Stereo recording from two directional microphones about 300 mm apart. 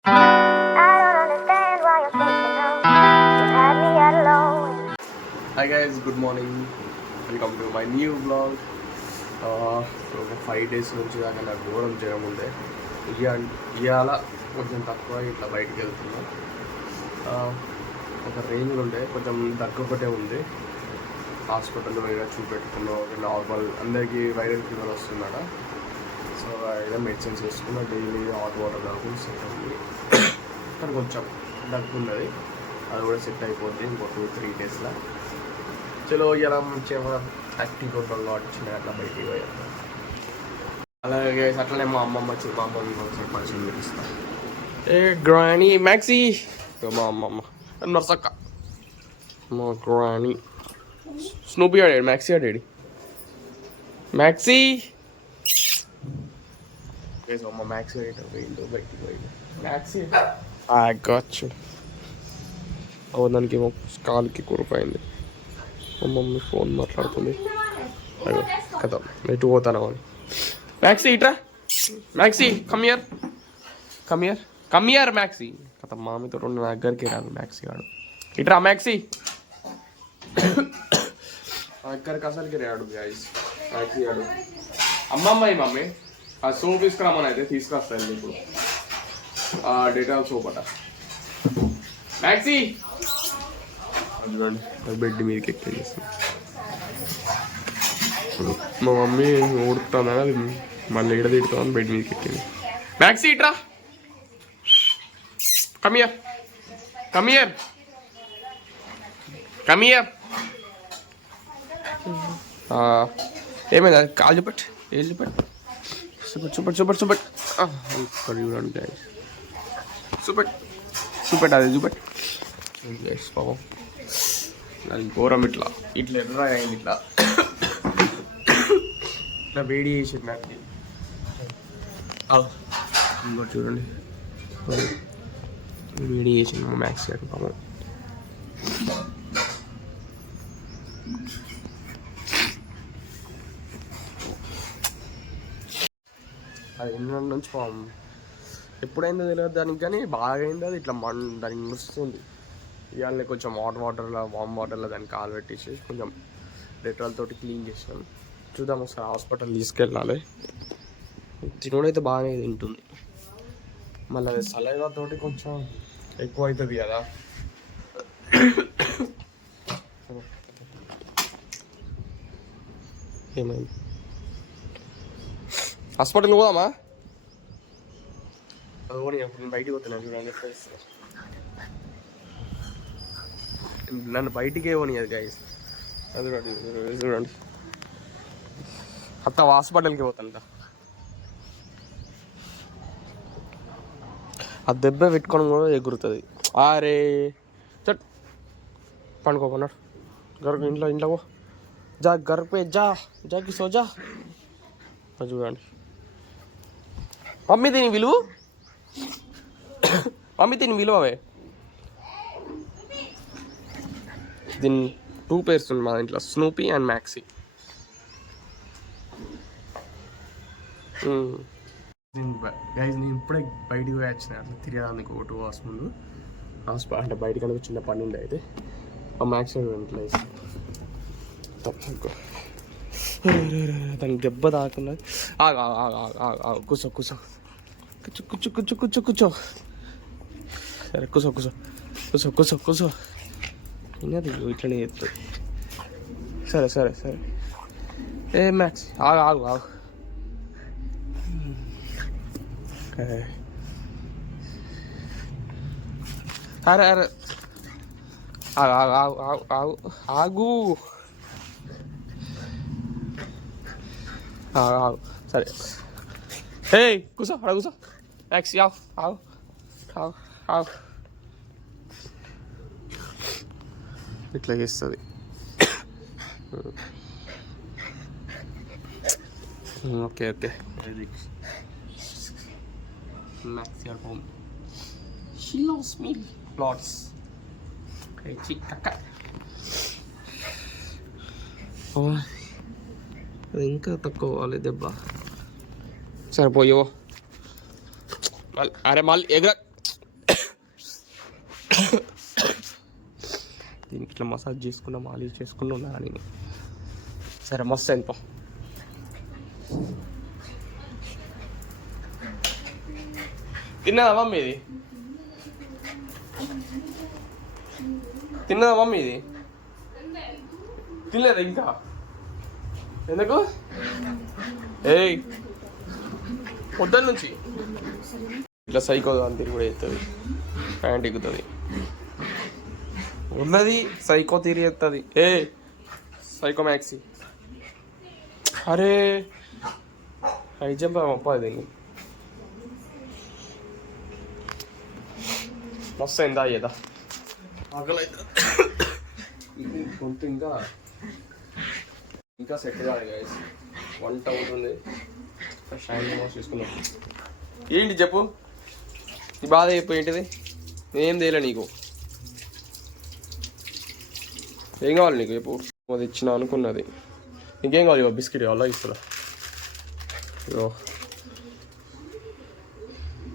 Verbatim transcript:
Hi guys, good morning. Welcome to my new vlog. ఒక five days నుంచి దాకా నాకు ఘోరం జ్వరం ఉండే. ఇవాళ కొంచెం తక్కువ ఇట్లా బయటికి వెళ్తున్నాం. ఒక రేంజ్ ఉండే, కొంచెం దగ్గు ఒకటే ఉంది. హాస్పిటల్లో ఏదో చూపెట్టుకున్నాం. నార్మల్ అందరికీ వైరల్ ఫీవర్ వస్తుందట. సో ఏదో మెడిసిన్స్ వేసుకున్నా, డైలీ హాట్ వాటర్ తాగు సెట్ అయింది. కానీ కొంచెం దగ్గు ఉన్నది, అది కూడా సెట్ అయిపోద్ది ఇంకో టూ త్రీ డేస్లో. చలో ఇలా మంచిగా యాక్టివ్ ఉంటాం కాబట్టి చిన్న అట్లా బయటికి పోయాం. అలాగే అట్లనే మా అమ్మమ్మ వచ్చి మా అమ్మమ్మ ఒకసారి పరిచయం చూపిస్తాం. ఏ గ్రానీ మ్యాక్సీ, మా అమ్మమ్మ నర్సక్క, మా గ్రానీ. స్నూపీ ఆడాడు, మ్యాక్సీ ఆడాడు. మ్యాక్సీ అమ్మ మ్యాక్సీ పోయిండు బయటికి పోయిండు. మ్యాక్సీ కావచ్చు దానికి ఏమో కాలుకి కురిపోయింది. మా మమ్మీ ఫోన్ మాట్లాడుతుంది. అయ్యో కదా ఎటు పోతాను అని. మ్యాక్సీ ఇట్రా, maxi come here come here come here maxi. కదా మామితో రెండు నా దగ్గరికి రాదు మ్యాక్సీ వాడు. ఇట్రా మ్యాక్సీ, దగ్గరికి అసలుకి రాడు గైస్ మ్యాక్సీ వాడు. అమ్మమ్మాయి మమ్మీ ఆ సోప్ తీసుకురామని అయితే తీసుకొస్తాను ఇప్పుడు. డెటాల్ సోప్ అట. మ్యాక్సీ చూడండి బెడ్ మీదకి ఎక్కేస్తుంది. మా మమ్మీ ఊడుతుందని అది మళ్ళీ ఎడ తిడుతామని బెడ్ మీదకి ఎక్కింది. మ్యాక్సీ ఇట్రా, కమియర్ కమియర్ కమియర్. ఏమైంది అది కాలు చూపెట్టు, ఏం చూపెట్టు, చూపెట్టు చూపెట్టు చూపెట్టు చూపెట్టు ఇక్కడ చూడండి చూపెట్టు చూపెట్టు అది చూపెట్టు. పాపం అది ఘోరం ఇట్లా ఇట్లా ఎర్ర అయింది, ఇట్లా ఇట్లా వేడి చేసింది నాకు. ఇంకోటి చూడండి వేడి చేసింది మా మ్యాక్స్ గారు పాపం. అది ఎన్ని రోజుల నుంచి పాపం ఎప్పుడైందో తెలియదు దానికి, కానీ బాగా అయింది అది. ఇట్లా మన దానికి ముస్తుంది. ఇవాళ కొంచెం హాట్ వాటర్లో వామ్ వాటర్లో దాన్ని కాలు పెట్టేసి కొంచెం డెటాల్ తోటి క్లీన్ చేసాను. చూద్దాం ఒకసారి హాస్పిటల్ తీసుకెళ్ళాలి. తినడైతే బాగానే తింటుంది, మళ్ళీ అది సలైవా తోటి కొంచెం ఎక్కువ అవుతుంది కదా. ఏమైంది హాస్పిటల్ పోదామా? అది నేను బయటికి పోతున్నాను చూడండి. నన్ను బయటికే పోనీ అది గైస్. అది చూడండి చూడండి అత్త హాస్పిటల్కి పోతాంట. ఆ దెబ్బ పెట్టుకొని కూడా ఎగురుతుంది. అరే చట్ పండుకోకున్నాడు గర్భ ఇంట్లో ఇంట్లో పో. జా గర్భే జా జాకి సో జా చూడండి మమ్మీ దీని విలువ మమ్మీ దీని విలువవే దీని టూ పేర్స్ ఉంది మా ఇంట్లో స్నూపీ అండ్ మ్యాక్సీ గైజ్ నేను ఇప్పుడే బయటికి పోయి వచ్చిన అట్లా తిరగడానికి ఒక టూ అవర్స్ ముందు హాస్పిటల్ అంటే బయటకు అనేది చిన్న పని ఉంది అయితే ఆ మ్యాక్సీ ఇంట్లో దానికి దెబ్బ తాకున్నది కూర్చో కూర్చో కూర్చో కూర్చో కూర్చో కూర్చో కూర్చో సరే కూర్చో కూర్చో కూర్చో కూర్చో కూర్చో అది ఇట్లనే చెప్తుంది సరే సరే సరే ఏ మ్యాక్స్ ఆగు ఆగు ఆగు అరే అరే ఆగు ఆగు ఆగు ఆగు ఆగు ఆగు సరే హే కూర్చో అక్కడ కూర్చో మ్యాక్స్ ఆగు ఆగు ఆగు ఆగు ఇట్లా చేస్తుంది okay okay Maxi at home. She loves me lots. Hey, chica. Oh, ఇంకా తక్కువ వాలి దెబ్బ సరిపోయో అరే మళ్ళీ ఎగర దీనికి ఇట్లా మసాజ్ చేసుకున్నా మాలిష్ చేసుకున్నా ఉన్నా నేను సరే మస్తు అయింది పో తిన్నదా మమ్మీ ఇది తిన్నదా మమ్మీ ఇది తినలేదా ఇంకా ఎందుకు ఏయ్ పొద్దున్న నుంచి ఇట్లా సైకో దాని కూడా ఎత్తుంది ప్యాంట్ ఎక్కుతుంది ఉన్నది సైకో తిరిగి ఎత్తుంది ఏ సైకో మ్యాక్సీ అరే హై జంప్ అప్పది మస్తు అయిందా అయ్యేదా ఆకలైతే గొంతు ఇంకా ఇంకా సెట్ కాదు గైస్ వంట అవుతుంది షైన్ వాష్ చేసుకున్నాం ఏంటి చెప్పు నీ బాధ చెప్పు ఏంటిది నేనేం తేలే నీకు ఏం కావాలి నీకు చెప్పు అది ఇచ్చిన అనుకున్నది నీకేం కావాలి ఇవ్వ బిస్కెట్ కావాలా ఇస్తున్నా ఇగో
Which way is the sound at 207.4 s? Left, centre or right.
Centre.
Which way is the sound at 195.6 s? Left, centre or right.
Centre.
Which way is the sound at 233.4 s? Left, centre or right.
Centre.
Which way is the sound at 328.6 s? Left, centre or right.
Centre.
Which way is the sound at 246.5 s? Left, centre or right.
Centre.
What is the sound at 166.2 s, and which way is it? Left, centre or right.
A man's voice, centre.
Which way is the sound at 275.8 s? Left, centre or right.
Centre.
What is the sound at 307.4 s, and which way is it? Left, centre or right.
Speech, centre.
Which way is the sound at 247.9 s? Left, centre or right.
Centre.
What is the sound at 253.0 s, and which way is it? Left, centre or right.
Speech, centre.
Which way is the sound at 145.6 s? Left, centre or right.
Left.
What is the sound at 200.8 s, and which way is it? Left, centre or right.
Speech, centre.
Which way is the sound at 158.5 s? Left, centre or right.
Centre.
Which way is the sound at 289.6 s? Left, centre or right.
Centre.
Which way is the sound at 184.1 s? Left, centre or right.
Centre.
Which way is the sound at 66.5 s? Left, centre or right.
Centre.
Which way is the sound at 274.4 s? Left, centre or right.
Centre.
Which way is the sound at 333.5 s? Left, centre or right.
Centre.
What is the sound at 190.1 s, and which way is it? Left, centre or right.
Speech, centre.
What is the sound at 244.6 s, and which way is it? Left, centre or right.
Speech, centre.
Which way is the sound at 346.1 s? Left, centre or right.
Centre.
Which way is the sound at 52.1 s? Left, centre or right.
Centre.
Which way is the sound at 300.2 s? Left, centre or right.
Centre.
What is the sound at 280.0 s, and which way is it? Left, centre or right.
Speech, centre.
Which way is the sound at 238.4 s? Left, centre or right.
Centre.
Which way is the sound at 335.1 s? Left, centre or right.
Right.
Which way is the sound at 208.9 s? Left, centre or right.
Centre.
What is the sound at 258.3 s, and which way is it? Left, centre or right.
Speech, centre.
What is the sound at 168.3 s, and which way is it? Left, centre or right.
Cough, centre.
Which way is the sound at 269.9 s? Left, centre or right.
Centre.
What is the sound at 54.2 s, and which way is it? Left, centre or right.
Speech, centre.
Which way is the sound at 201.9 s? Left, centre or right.
Centre.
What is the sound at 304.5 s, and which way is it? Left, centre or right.
Speech, centre.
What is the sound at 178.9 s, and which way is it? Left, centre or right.
A man's voice, centre.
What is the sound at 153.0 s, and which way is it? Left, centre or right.
Speech, centre.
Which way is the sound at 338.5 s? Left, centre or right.
Centre.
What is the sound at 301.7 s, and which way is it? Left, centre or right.
Cough, centre.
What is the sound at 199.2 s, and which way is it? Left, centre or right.
A man's voice, right.